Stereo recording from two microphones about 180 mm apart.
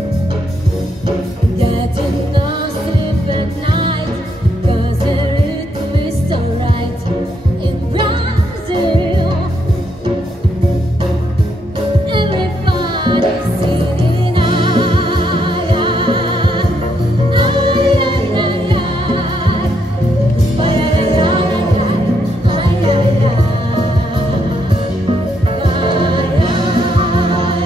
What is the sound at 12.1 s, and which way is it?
Music, 25° right (ahead or behind).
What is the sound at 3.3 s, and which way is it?
Music, 25° right (ahead or behind).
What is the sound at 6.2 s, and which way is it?
Music, 30° right (ahead or behind).